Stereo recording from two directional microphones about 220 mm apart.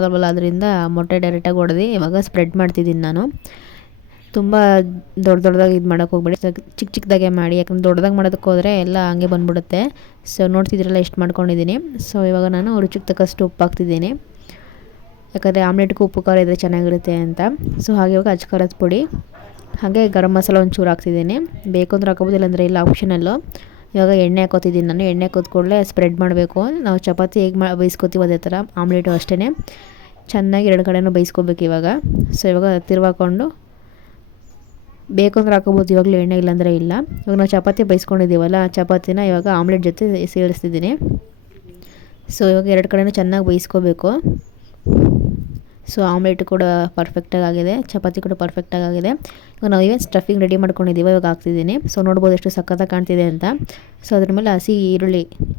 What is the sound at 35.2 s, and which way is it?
A woman's voice, 45° left (ahead or behind).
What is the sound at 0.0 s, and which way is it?
A woman's voice, 45° left (ahead or behind).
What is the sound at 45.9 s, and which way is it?
Speech, 45° left (ahead or behind).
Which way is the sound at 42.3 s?
40° left (ahead or behind).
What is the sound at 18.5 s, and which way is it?
A woman's voice, 45° left (ahead or behind).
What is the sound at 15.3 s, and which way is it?
A woman's voice, 45° left (ahead or behind).